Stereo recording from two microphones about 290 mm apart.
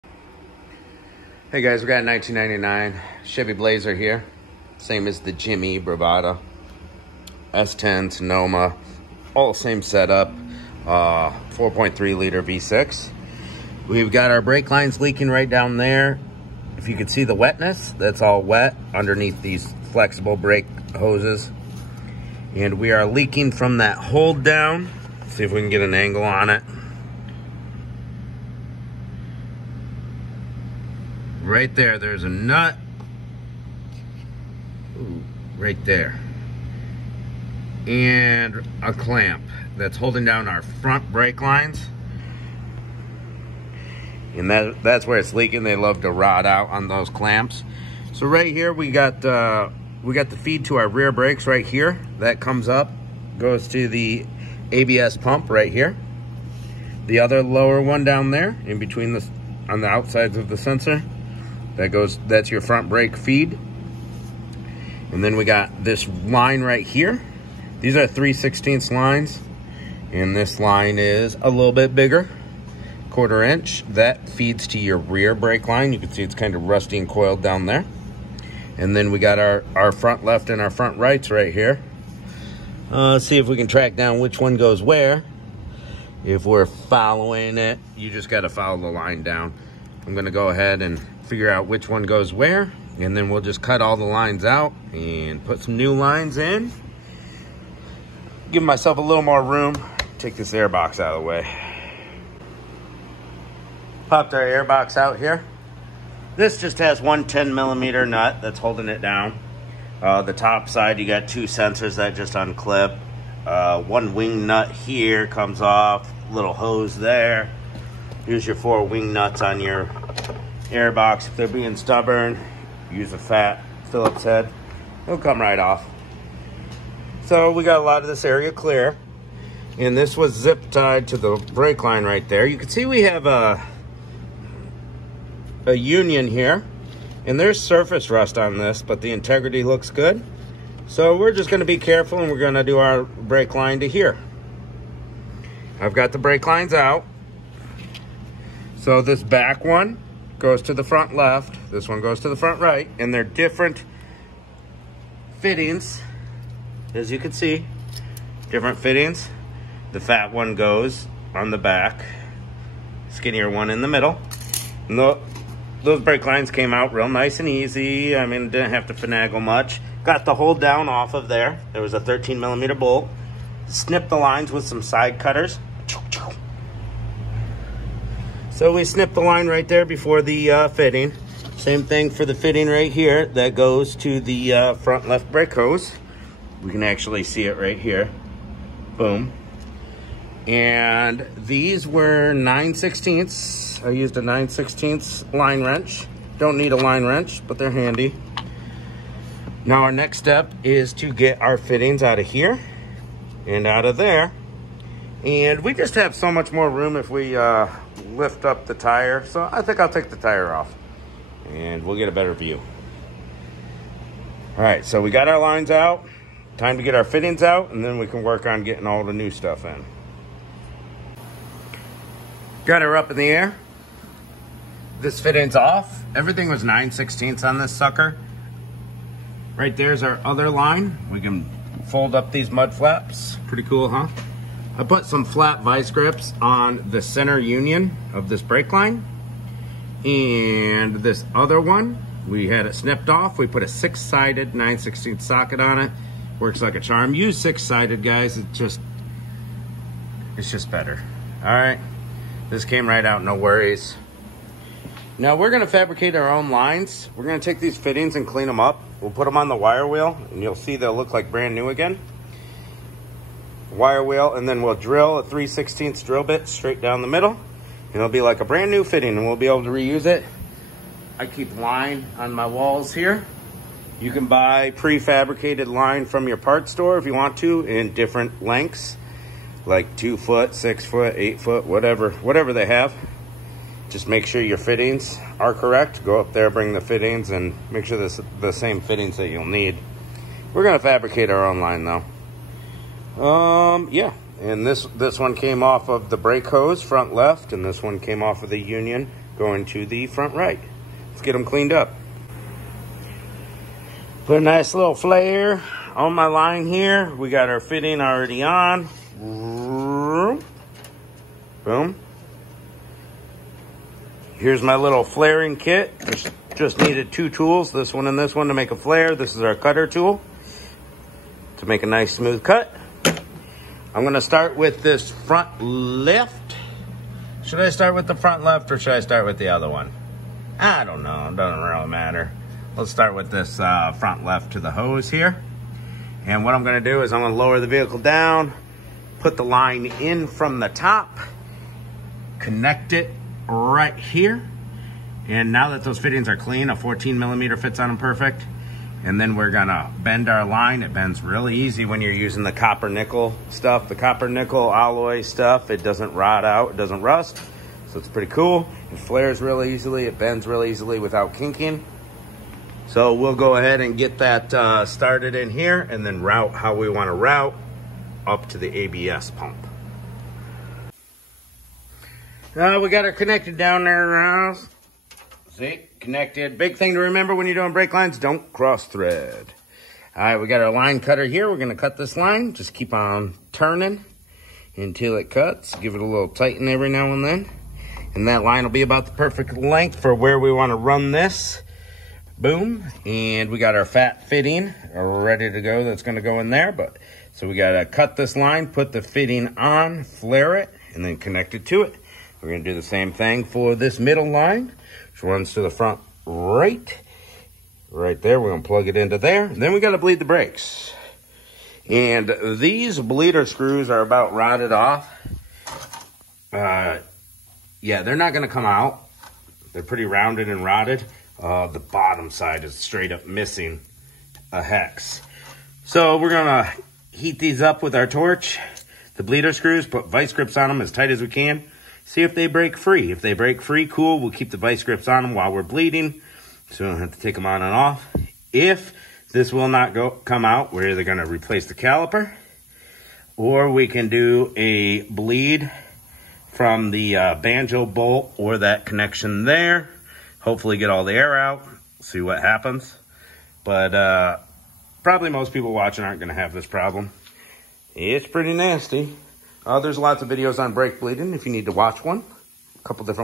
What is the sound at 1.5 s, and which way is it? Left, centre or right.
A man's voice, centre.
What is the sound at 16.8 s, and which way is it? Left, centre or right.
A man's voice, centre.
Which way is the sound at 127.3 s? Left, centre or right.
Right.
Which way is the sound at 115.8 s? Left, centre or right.
Centre.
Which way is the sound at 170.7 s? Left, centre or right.
Centre.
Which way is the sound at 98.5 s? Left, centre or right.
Centre.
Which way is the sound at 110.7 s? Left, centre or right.
Centre.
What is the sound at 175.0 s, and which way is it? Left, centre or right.
Speech, centre.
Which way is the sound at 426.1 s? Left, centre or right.
Centre.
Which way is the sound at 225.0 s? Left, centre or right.
Centre.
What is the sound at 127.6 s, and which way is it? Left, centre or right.
Speech, centre.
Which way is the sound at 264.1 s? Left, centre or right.
Centre.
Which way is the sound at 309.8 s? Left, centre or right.
Centre.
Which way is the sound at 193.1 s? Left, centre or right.
Centre.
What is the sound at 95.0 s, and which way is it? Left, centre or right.
Speech, centre.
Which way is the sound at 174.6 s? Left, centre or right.
Centre.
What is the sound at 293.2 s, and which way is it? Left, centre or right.
Speech, centre.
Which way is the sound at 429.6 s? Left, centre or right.
Centre.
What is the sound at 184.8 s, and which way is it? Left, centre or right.
Speech, centre.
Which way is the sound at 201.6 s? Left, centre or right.
Centre.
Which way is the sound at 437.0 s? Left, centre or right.
Centre.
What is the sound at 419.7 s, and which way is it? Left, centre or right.
Speech, right.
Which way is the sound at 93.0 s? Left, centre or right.
Centre.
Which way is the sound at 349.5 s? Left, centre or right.
Centre.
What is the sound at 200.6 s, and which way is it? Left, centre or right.
Speech, right.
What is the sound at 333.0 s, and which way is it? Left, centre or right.
Speech, centre.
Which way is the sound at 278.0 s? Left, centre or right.
Centre.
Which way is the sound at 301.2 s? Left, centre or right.
Centre.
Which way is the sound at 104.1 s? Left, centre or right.
Centre.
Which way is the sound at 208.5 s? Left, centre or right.
Centre.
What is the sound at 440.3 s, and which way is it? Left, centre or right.
Speech, centre.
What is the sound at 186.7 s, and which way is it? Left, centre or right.
Speech, right.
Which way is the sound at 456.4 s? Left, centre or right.
Centre.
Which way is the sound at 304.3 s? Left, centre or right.
Centre.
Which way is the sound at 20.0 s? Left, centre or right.
Centre.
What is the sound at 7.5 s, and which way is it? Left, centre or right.
A man's voice, centre.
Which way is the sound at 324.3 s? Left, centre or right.
Centre.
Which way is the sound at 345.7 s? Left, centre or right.
Right.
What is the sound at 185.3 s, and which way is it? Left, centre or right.
Speech, centre.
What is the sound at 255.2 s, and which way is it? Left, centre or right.
Speech, centre.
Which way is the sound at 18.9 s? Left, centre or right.
Right.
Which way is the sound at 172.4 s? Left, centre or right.
Centre.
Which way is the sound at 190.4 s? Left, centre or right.
Centre.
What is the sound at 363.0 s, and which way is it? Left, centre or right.
Speech, centre.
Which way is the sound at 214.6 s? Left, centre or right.
Centre.